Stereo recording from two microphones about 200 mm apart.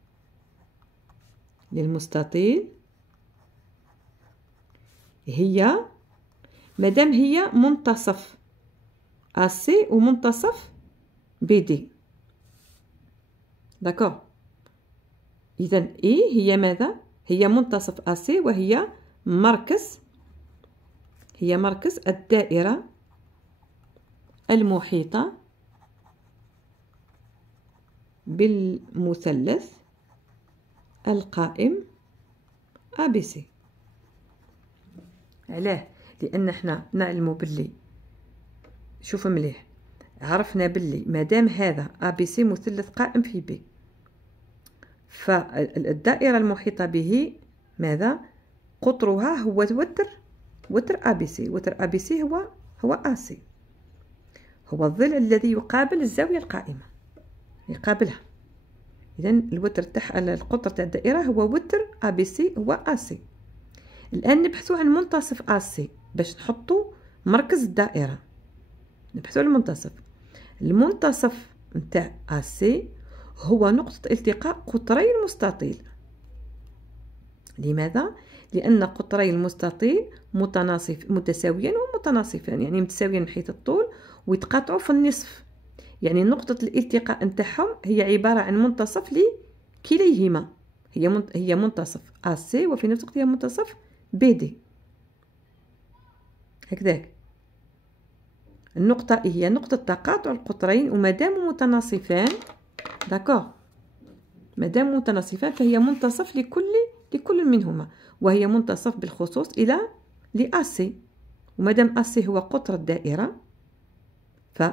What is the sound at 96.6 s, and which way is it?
Speech, 20° right (ahead or behind).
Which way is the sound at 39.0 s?
20° right (ahead or behind).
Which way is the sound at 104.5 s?
20° right (ahead or behind).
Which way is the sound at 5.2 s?
30° right (ahead or behind).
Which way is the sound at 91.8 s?
20° right (ahead or behind).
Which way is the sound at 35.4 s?
15° right (ahead or behind).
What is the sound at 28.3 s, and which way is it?
Speech, 30° right (ahead or behind).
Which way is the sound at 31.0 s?
30° right (ahead or behind).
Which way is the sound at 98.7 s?
20° right (ahead or behind).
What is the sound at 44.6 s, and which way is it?
Clicking, 20° right (ahead or behind).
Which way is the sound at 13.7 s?
25° right (ahead or behind).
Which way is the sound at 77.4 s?
20° right (ahead or behind).